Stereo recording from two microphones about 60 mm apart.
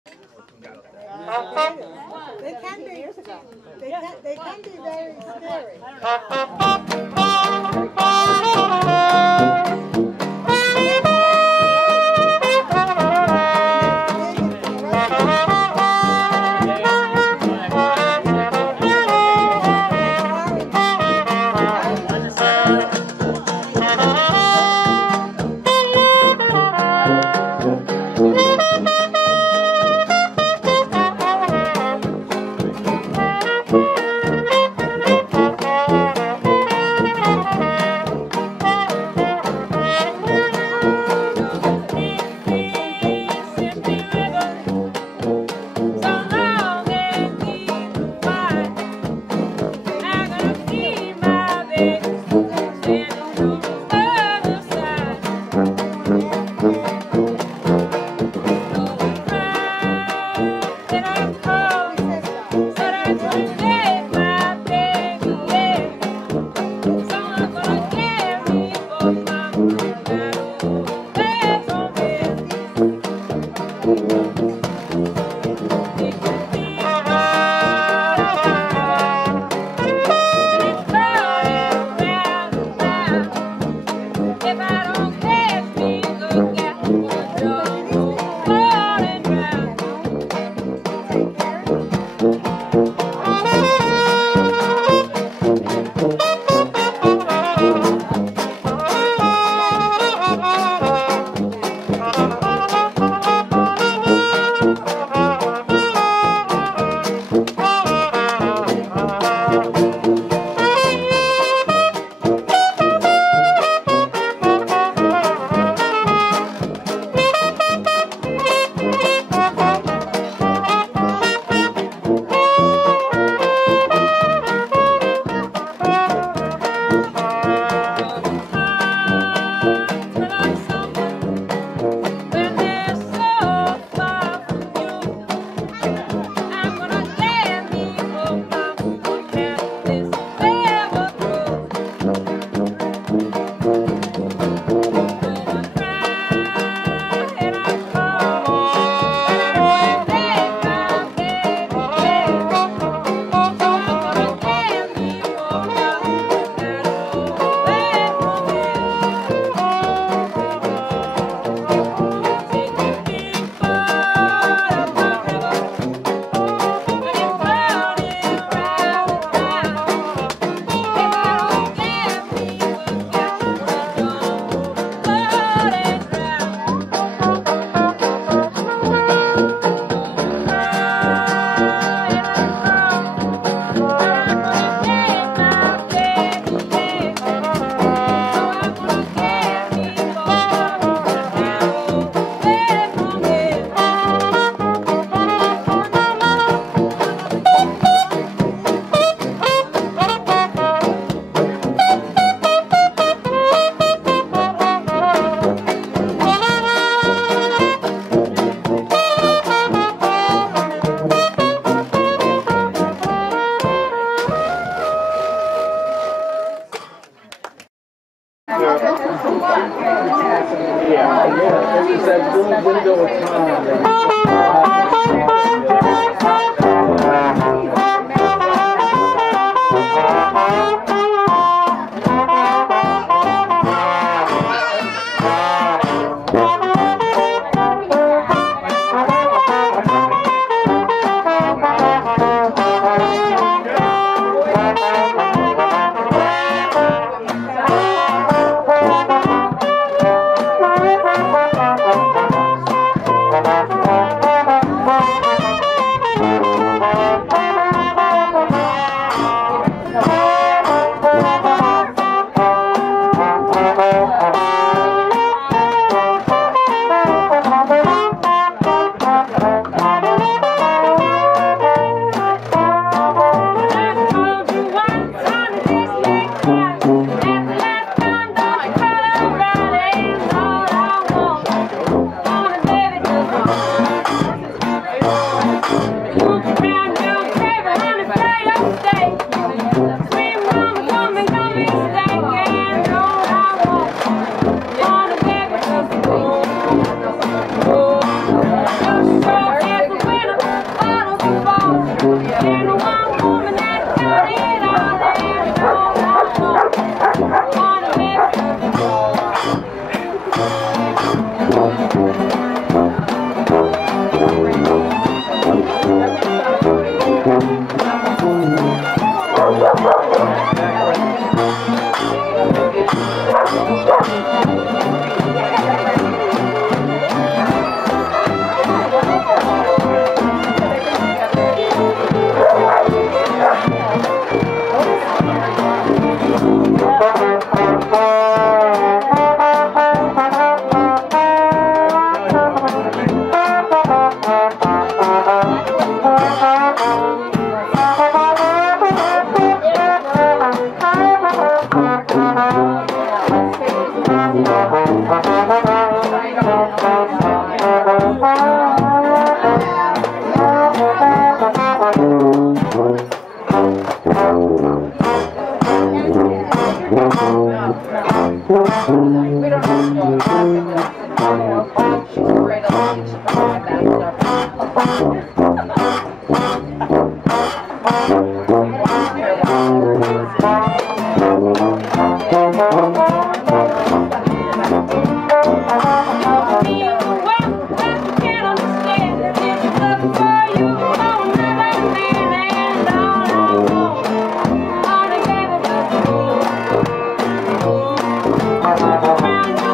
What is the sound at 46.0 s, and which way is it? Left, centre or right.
Music, centre.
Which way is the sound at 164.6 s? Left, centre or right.
Centre.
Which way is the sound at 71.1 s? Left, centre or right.
Centre.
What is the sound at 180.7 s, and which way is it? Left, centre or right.
Music, centre.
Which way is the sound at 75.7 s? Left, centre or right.
Centre.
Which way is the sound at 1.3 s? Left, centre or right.
Centre.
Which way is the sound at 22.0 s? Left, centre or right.
Right.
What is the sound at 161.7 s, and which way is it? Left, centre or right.
Music, centre.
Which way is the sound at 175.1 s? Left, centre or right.
Centre.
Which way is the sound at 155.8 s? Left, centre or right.
Centre.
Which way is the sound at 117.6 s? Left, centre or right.
Centre.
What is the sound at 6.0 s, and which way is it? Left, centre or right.
Music, centre.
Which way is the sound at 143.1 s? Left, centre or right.
Centre.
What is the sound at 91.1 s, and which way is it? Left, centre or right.
Music, centre.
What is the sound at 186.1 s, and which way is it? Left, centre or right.
Music, centre.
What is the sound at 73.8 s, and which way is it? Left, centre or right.
Music, centre.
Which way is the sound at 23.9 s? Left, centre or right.
Right.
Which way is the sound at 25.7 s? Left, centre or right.
Right.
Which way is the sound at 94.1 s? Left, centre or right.
Centre.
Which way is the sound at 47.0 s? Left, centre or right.
Centre.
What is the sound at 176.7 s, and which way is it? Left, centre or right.
Music, right.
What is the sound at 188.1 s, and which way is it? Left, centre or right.
Music, centre.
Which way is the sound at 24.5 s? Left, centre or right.
Centre.